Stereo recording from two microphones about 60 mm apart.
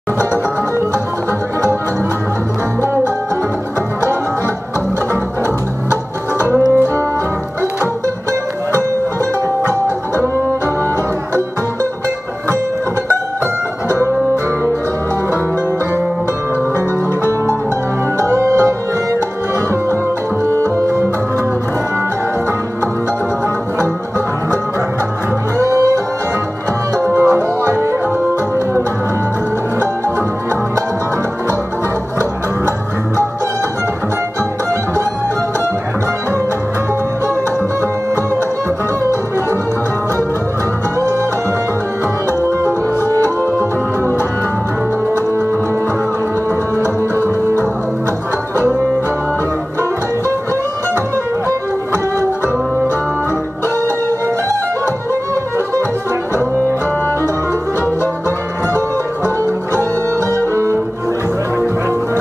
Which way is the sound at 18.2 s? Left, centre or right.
Right.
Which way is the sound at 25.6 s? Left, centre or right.
Right.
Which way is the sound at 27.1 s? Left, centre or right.
Right.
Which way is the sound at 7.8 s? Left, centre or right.
Right.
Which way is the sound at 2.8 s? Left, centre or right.
Right.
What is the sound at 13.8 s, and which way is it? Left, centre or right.
Music, right.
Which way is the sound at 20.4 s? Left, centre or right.
Right.